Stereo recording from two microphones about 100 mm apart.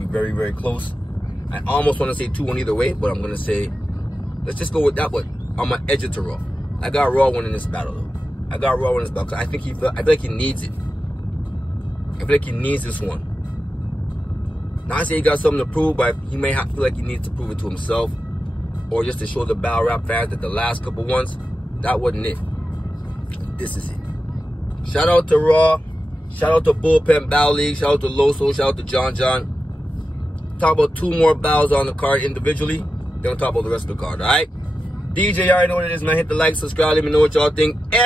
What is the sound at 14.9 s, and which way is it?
Speech, 15° left (ahead or behind).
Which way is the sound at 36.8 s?
5° left (ahead or behind).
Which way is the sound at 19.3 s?
15° left (ahead or behind).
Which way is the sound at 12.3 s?
15° left (ahead or behind).